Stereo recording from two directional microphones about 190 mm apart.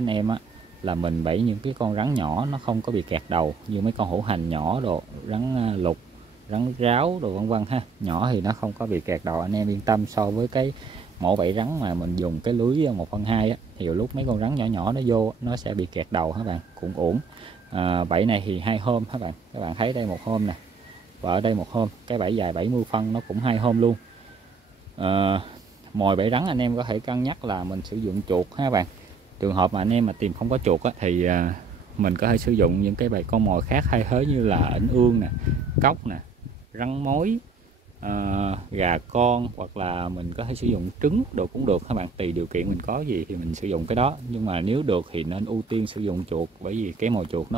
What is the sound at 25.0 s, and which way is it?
Speech, 25° right (ahead or behind).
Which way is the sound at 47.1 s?
25° right (ahead or behind).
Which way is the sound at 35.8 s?
45° right (ahead or behind).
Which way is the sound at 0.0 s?
25° right (ahead or behind).